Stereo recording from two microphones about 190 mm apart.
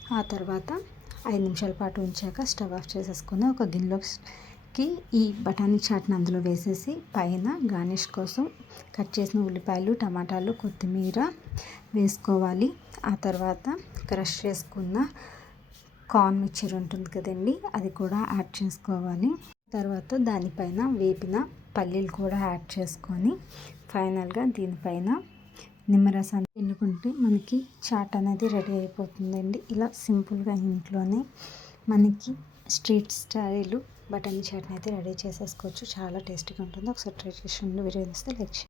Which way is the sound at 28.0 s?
5° left (ahead or behind).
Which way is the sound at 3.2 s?
15° left (ahead or behind).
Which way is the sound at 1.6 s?
15° left (ahead or behind).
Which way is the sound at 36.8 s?
Centre (ahead or behind).